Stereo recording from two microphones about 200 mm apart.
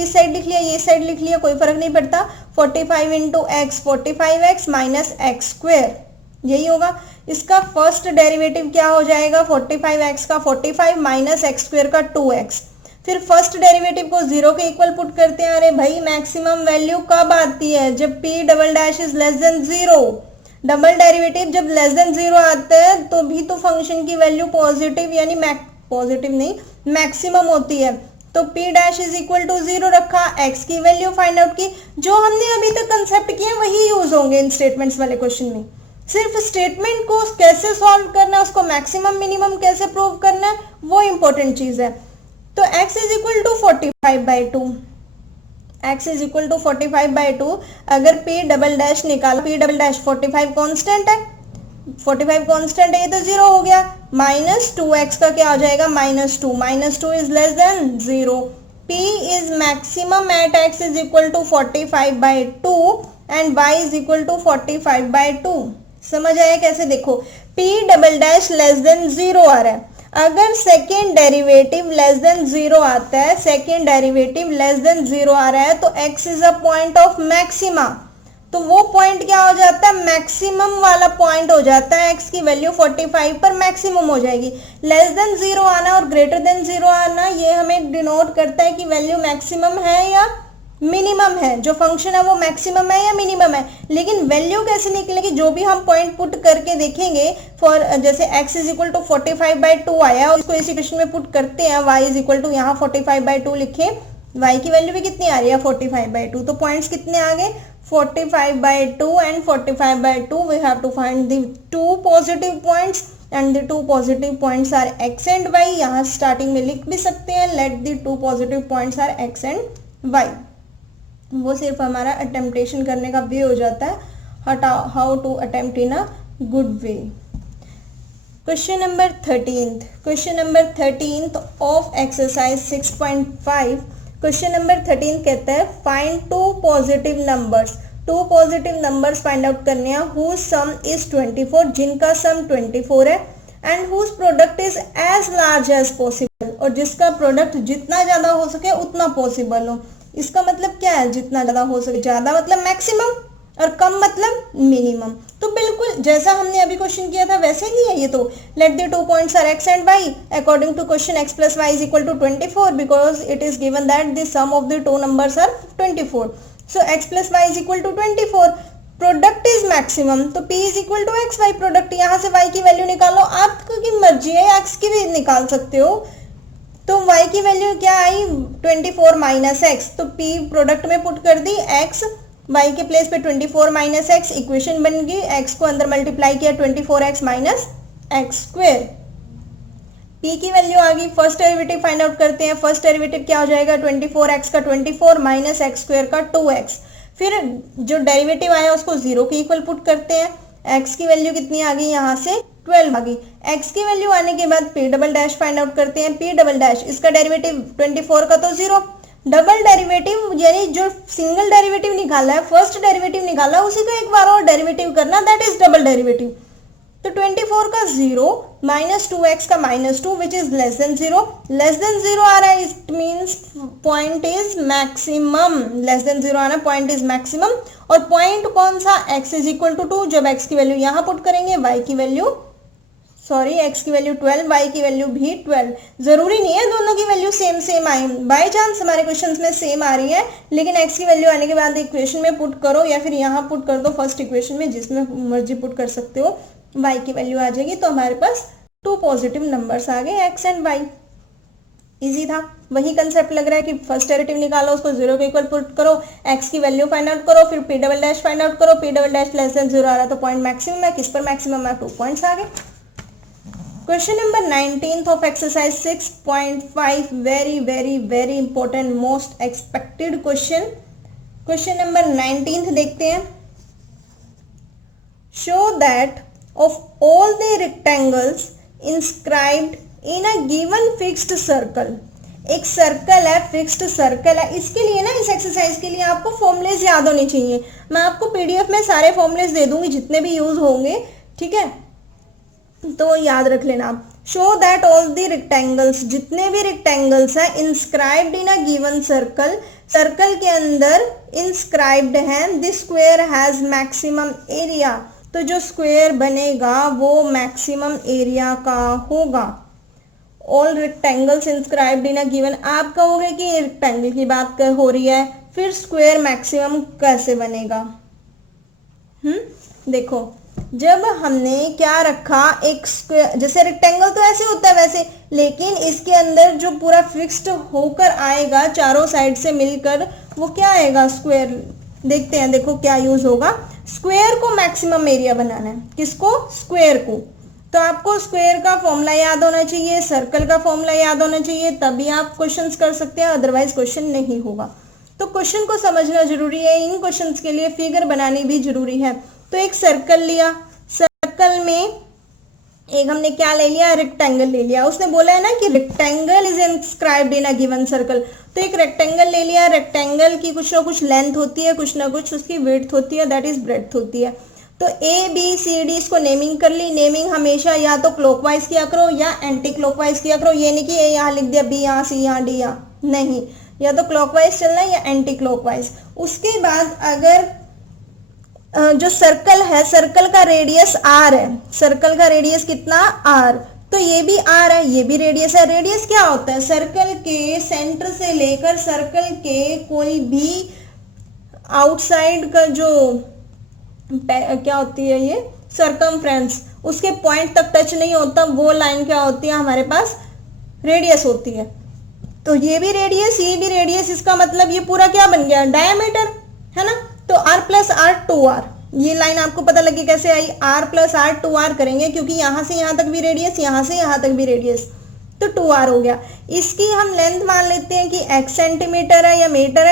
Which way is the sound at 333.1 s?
30° right (ahead or behind).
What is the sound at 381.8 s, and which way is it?
A woman's voice, 25° right (ahead or behind).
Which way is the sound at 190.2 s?
10° right (ahead or behind).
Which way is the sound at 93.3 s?
5° right (ahead or behind).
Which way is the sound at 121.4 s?
5° right (ahead or behind).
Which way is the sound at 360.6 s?
25° right (ahead or behind).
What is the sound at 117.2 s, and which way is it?
A woman's voice, centre (ahead or behind).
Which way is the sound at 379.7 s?
70° right (ahead or behind).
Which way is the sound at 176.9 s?
Centre (ahead or behind).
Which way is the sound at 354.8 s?
30° right (ahead or behind).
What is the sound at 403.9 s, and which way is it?
Child singing, 25° right (ahead or behind).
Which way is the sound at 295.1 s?
10° right (ahead or behind).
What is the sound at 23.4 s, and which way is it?
A woman's voice, 25° right (ahead or behind).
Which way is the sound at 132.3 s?
Centre (ahead or behind).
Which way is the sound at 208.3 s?
25° right (ahead or behind).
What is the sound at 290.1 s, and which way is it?
A woman's voice, 10° right (ahead or behind).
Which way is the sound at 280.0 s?
10° right (ahead or behind).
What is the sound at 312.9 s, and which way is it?
A woman's voice, 30° right (ahead or behind).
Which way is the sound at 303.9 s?
35° right (ahead or behind).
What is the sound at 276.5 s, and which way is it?
Speech, 25° right (ahead or behind).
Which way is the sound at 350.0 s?
10° right (ahead or behind).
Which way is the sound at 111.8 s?
25° right (ahead or behind).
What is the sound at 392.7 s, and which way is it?
A woman's voice, 30° right (ahead or behind).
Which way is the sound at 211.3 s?
5° right (ahead or behind).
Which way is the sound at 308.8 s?
30° right (ahead or behind).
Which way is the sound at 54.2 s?
5° right (ahead or behind).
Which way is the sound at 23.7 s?
5° right (ahead or behind).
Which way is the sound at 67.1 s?
25° right (ahead or behind).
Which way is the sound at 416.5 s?
25° right (ahead or behind).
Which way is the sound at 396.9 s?
30° right (ahead or behind).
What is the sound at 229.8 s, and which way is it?
Speech, 25° right (ahead or behind).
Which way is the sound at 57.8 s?
25° right (ahead or behind).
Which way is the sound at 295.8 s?
35° right (ahead or behind).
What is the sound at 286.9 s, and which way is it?
A woman's voice, 10° right (ahead or behind).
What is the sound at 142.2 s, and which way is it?
A child's voice, 15° right (ahead or behind).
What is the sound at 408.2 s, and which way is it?
Child singing, 25° right (ahead or behind).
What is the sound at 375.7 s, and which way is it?
A woman's voice, 25° right (ahead or behind).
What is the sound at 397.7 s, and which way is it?
A woman's voice, 10° right (ahead or behind).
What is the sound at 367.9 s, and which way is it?
Speech, 25° right (ahead or behind).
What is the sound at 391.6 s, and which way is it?
A woman's voice, 25° right (ahead or behind).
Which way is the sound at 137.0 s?
10° right (ahead or behind).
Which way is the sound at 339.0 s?
5° right (ahead or behind).